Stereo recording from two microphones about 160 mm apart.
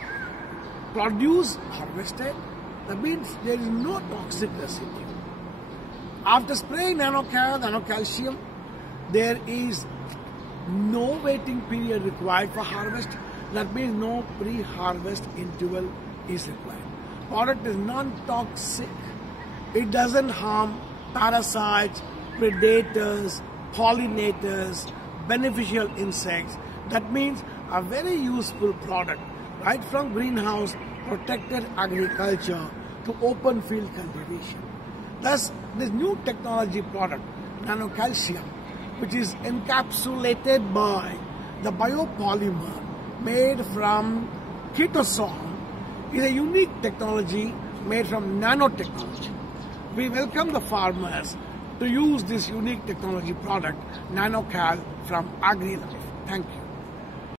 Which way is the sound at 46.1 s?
20° left (ahead or behind).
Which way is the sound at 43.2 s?
20° left (ahead or behind).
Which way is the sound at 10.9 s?
20° left (ahead or behind).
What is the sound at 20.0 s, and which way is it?
A woman's voice, 20° left (ahead or behind).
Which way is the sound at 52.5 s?
10° left (ahead or behind).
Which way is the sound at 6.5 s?
20° left (ahead or behind).